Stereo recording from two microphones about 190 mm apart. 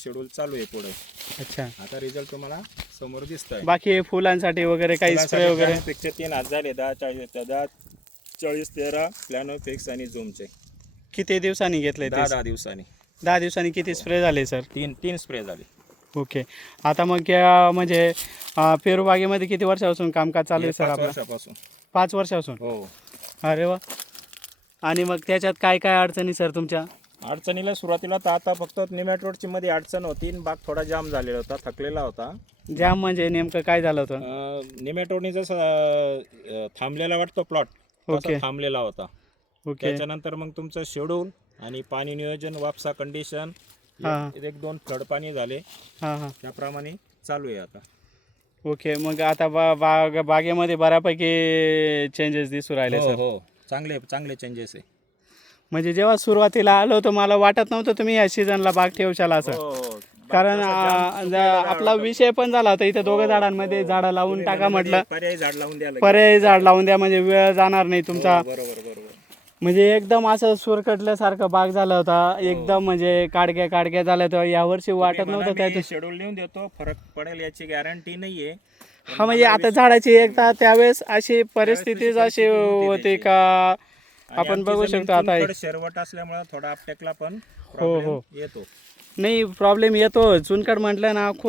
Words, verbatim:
Schedule चालू आहे पुढे. अच्छा, आता रिझल्ट तुम्हाला समोर दिसतोय. बाकी फुलांसाठी वगैरे काही स्प्रे वगैरे पेक्षा तीन हात झाले. दहा चाळीस दहा चाळीस तेरा प्लॅनोफिक्स आणि झूमचे. किती दिवसांनी घेतले? दहा दहा दिवसांनी. दहा दिवसांनी किती स्प्रे झाले सर? तीन तीन स्प्रे झाले. ओके, आता मग म्हणजे पेरू बागेमध्ये किती वर्षापासून कामकाज चालू आहे सर? पाच वर्षापासून. पाच वर्षापासून? हो. अरे वा. आणि मग त्याच्यात काय काय अडचणी सर तुमच्या? अडचणीला सुरुवातीला तर आता फक्त निमॅटोडची मध्ये अडचण होती. बाग थोडा जाम झालेला होता, थकलेला होता. जाम म्हणजे नेमकं काय झालं होतं? निमॅटोडनी जसं थांबलेला वाटतो प्लॉट, ओके, थांबलेला होता. ओके, त्याच्यानंतर मग तुमचं शेड्यूल आणि पाणी नियोजन, वापसा कंडिशन, एक दोन फ्लड पाणी झाले, हां हां, त्याप्रमाणे चालू आहे आता. ओके, मग आता बा बाग बागेमध्ये बऱ्यापैकी चेंजेस दिसू राहिले सर? हो, चांगले चांगले चेंजेस आहे. म्हणजे जेव्हा सुरुवातीला आलो तर मला वाटत नव्हतं तुम्ही या सीझनला बाग ठेवशाल असं, कारण आपला विषय पण झाला होता इथे दोघं झाडांमध्ये झाडं लावून टाका म्हटलं, पर्यायी झाड लावून द्या, पर्यायी झाड लावून द्या म्हणजे वेळ जाणार नाही तुमचा. बरोबर बरोबर. म्हणजे एकदम असं सुरकटल्यासारखं बाग झाला होता, एकदम म्हणजे काडक्या काडक्या झाल्या होत्या. यावर्षी वाटत नव्हतं त्याचं शेड्यूल लिहून देतो, फरक पडेल याची गॅरंटी नाहीये. हा, म्हणजे आता झाडाची एकदा त्यावेळेस अशी परिस्थितीच अशी होती का आपण बघू शकतो. आता शेरवट असल्यामुळे थोडा आपटेकला पण हो हो येतो. नाही, प्रॉब्लेम येतो. चुनखड म्हटलं ना खूप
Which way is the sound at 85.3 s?
55° right (ahead or behind).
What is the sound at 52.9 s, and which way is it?
Speech, 55° right (ahead or behind).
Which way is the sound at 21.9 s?
5° left (ahead or behind).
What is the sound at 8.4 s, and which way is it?
Speech, 45° left (ahead or behind).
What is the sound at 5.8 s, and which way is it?
Speech, 55° left (ahead or behind).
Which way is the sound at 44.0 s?
5° right (ahead or behind).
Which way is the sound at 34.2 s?
35° right (ahead or behind).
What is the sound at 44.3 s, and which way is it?
Speech, 20° right (ahead or behind).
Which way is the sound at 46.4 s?
60° right (ahead or behind).